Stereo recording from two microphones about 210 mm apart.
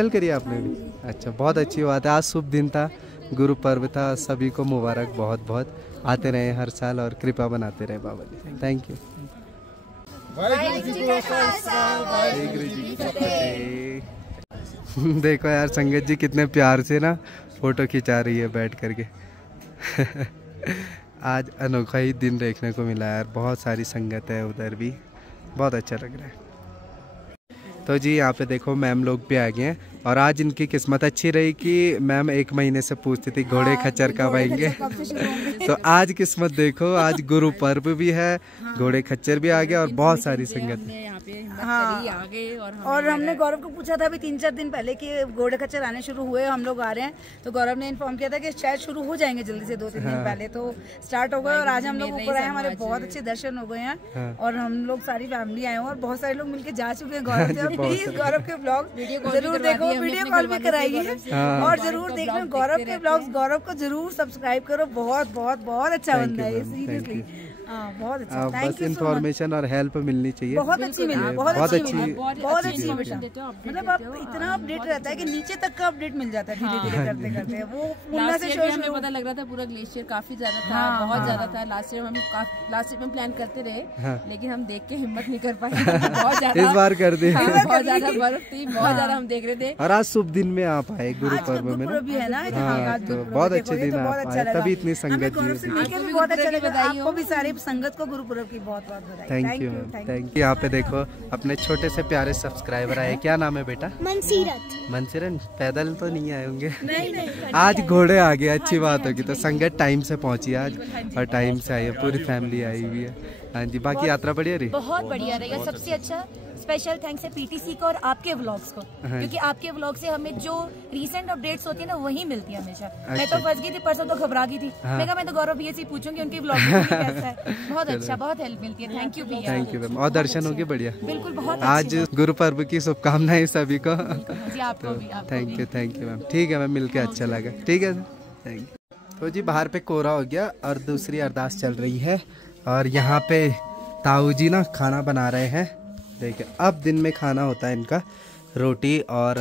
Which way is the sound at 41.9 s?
15° right (ahead or behind).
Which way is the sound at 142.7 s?
5° right (ahead or behind).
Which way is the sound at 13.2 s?
15° right (ahead or behind).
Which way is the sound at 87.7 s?
25° right (ahead or behind).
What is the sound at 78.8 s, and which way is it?
Tubular bells, 25° right (ahead or behind).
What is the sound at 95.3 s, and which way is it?
Speech, 65° right (ahead or behind).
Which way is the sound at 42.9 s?
Centre (ahead or behind).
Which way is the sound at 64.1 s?
Centre (ahead or behind).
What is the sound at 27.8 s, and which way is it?
A man's voice, centre (ahead or behind).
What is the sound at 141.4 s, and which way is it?
Speech, 20° right (ahead or behind).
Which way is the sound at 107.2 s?
5° right (ahead or behind).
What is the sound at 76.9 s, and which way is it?
Speech, centre (ahead or behind).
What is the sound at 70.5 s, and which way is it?
Speech, 10° left (ahead or behind).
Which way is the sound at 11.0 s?
35° right (ahead or behind).